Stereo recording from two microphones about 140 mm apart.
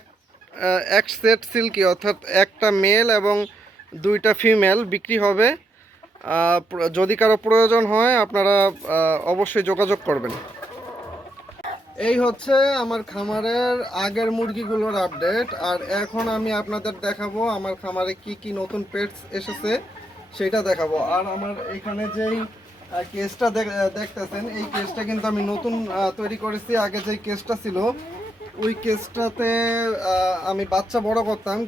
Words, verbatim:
এক set silky অর্থাৎ একটা মেল এবং দুইটা ফিমেল বিক্রি হবে। যদি কারো প্রয়োজন হয় আপনারা অবশ্যই যোগাযোগ করবেন। এই হচ্ছে আমার খামারের আগের মুরগিগুলোর আপডেট। আর এখন আমি আপনাদের দেখাবো আমার খামারে কি কি নতুন পেটস এসেছে সেটা দেখাবো। আর আমার এখানে যেই কেসটা দেখতেছেন এই কেসটা কিন্তু আমি নতুন তৈরি করেছি। আগে যেই কেসটা ছিল ওই কেসটাতে আমি বাচ্চা বড় করতাম,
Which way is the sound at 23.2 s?
Centre (ahead or behind).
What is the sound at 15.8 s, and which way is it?
Speech, 5° left (ahead or behind).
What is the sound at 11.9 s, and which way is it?
Speech, 5° left (ahead or behind).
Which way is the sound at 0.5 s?
10° left (ahead or behind).